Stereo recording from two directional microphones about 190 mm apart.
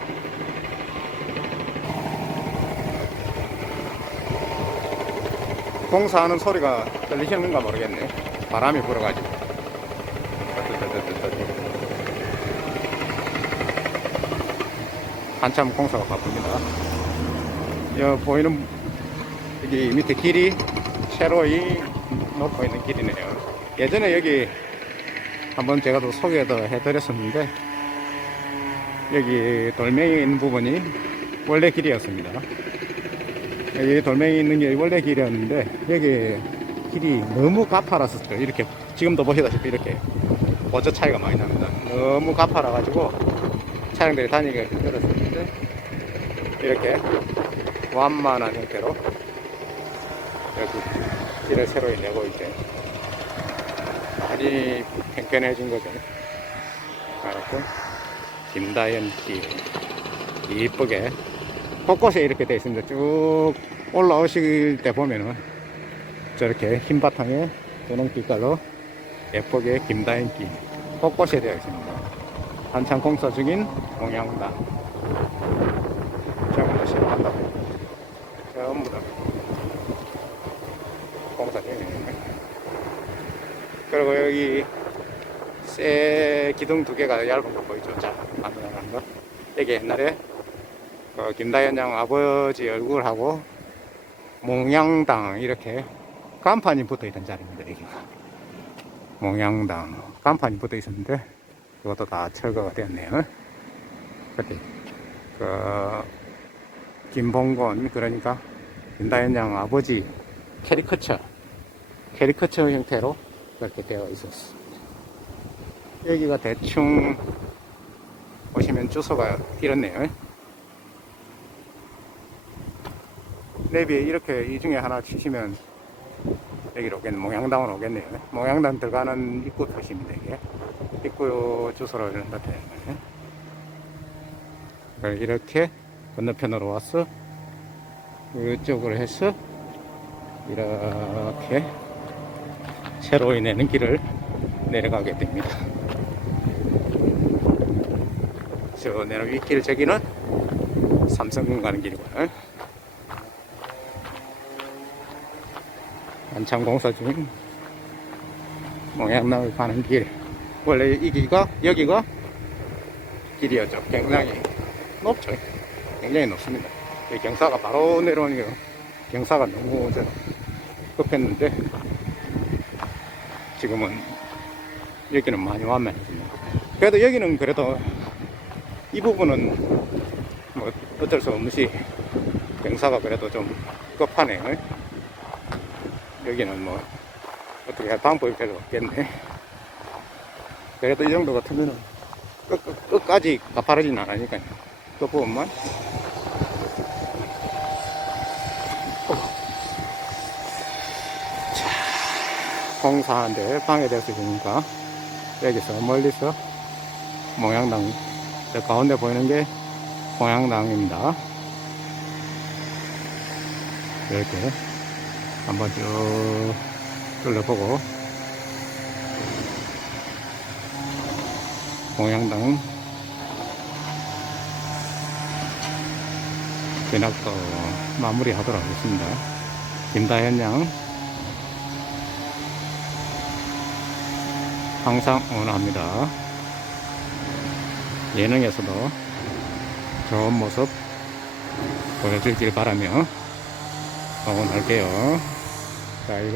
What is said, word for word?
공사하는 소리가 들리시는가 모르겠네. 바람이 불어가지고. 한참 공사가 바쁩니다. 여기 보이는 여기 밑에 길이 새로이 놓고 있는 길이네요. 예전에 여기 한번 제가 또 소개도 해드렸었는데 여기 돌멩이 있는 부분이 원래 길이었습니다. 여기 돌멩이 있는 게 원래 길이었는데 여기 길이 너무 가파라서 이렇게 지금도 보시다시피 이렇게 보조 차이가 많이 납니다. 너무 가파라 가지고 차량들이 다니기가 힘들었었는데 이렇게 완만한 형태로 여기 길을 새로 내고 이제 많이 평평해진 거죠. 알았고 김다연 길 이쁘게 곳곳에 이렇게 되어 있습니다. 쭉 올라오실 때 보면은 저렇게 흰 바탕에 분홍빛깔로 예쁘게 김다연 길 곳곳에 되어 있습니다. 한창 공사 중인 공양당 전부 다 시작한다고 전부 다 공사 중이네요. 그리고 여기 쇠 기둥 두 개가 얇은 거 보이죠? 자, 만들어놓은 거. 여기 옛날에 그 김다연 양 아버지 얼굴하고 몽양당 이렇게 간판이 붙어 있던 자리입니다. 여기가 몽양당 간판이 붙어 있었는데 이것도 다 철거가 되었네요. 그때 그 김봉곤 그러니까 김다연 양 아버지 캐리커처 캐리커처 형태로 그렇게 되어 있었습니다. 여기가 대충 보시면 주소가 이렇네요. 내비에 이렇게 이 중에 하나 치시면 여기로 오겠네. 몽양당으로 오겠네요. 몽양당 들어가는 입구 표시입니다. 이게 입구 주소를 나타내는 거예요. 이렇게 건너편으로 와서 이쪽으로 해서 이렇게 새로 내는 길을 내려가게 됩니다. 저 내려 윗길 저기는 삼성군 가는 길이고요. 한참 공사 중인 몽양당을 가는 길. 원래 이 길가 여기가 길이었죠. 굉장히 높죠. 굉장히 높습니다. 경사가 바로 내려오는 게 경사가 너무 급했는데 지금은 여기는 많이 완만해집니다. 그래도 여기는 그래도 이 부분은 뭐 어쩔 수 없이 경사가 그래도 좀 급하네요. 여기는 뭐 어떻게 할 방법이 별로 없겠네. 그래도 이 정도 같으면은 끝, 끝, 끝까지 가파르진 않으니까요. 그 부분만 공사하는데 방해될 수 있으니까 여기서 멀리서 몽양당 저 가운데 보이는 게 몽양당입니다. 이렇게 한번 쭉 둘러보고 몽양당 진학도 마무리 하도록 하겠습니다. 김다연 양 항상 응원합니다. 예능에서도 좋은 모습 보여주길 바라며 응원할게요. 자,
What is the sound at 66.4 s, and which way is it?
Speech, centre (ahead or behind).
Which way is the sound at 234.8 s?
Centre (ahead or behind).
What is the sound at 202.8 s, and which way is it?
Speech, 10° right (ahead or behind).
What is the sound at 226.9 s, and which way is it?
Speech, 5° right (ahead or behind).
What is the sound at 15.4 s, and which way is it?
Speech, centre (ahead or behind).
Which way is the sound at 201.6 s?
Centre (ahead or behind).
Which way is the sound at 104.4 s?
20° left (ahead or behind).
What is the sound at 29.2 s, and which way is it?
Speech, 45° right (ahead or behind).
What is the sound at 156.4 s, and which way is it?
Speech, 5° left (ahead or behind).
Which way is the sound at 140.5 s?
15° right (ahead or behind).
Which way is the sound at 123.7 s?
10° right (ahead or behind).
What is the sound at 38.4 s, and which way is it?
Speech, 5° right (ahead or behind).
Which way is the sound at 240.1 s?
10° right (ahead or behind).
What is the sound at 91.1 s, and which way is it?
Speech, 5° right (ahead or behind).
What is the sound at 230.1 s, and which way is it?
Speech, 10° right (ahead or behind).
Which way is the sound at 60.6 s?
Centre (ahead or behind).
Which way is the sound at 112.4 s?
25° left (ahead or behind).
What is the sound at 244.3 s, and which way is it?
Speech, 10° right (ahead or behind).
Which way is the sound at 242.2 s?
15° right (ahead or behind).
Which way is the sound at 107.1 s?
10° left (ahead or behind).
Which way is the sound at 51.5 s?
15° right (ahead or behind).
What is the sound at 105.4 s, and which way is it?
A man's voice, 10° left (ahead or behind).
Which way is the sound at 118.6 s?
Centre (ahead or behind).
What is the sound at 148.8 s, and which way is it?
Speech, 5° right (ahead or behind).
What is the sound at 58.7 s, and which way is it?
Speech, 5° right (ahead or behind).